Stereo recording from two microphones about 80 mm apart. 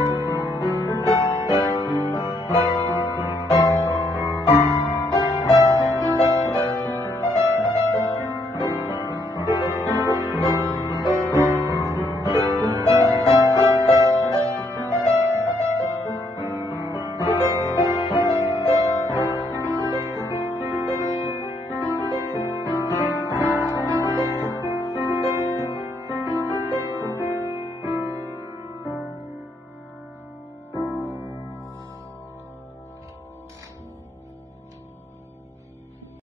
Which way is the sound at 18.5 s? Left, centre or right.
Right.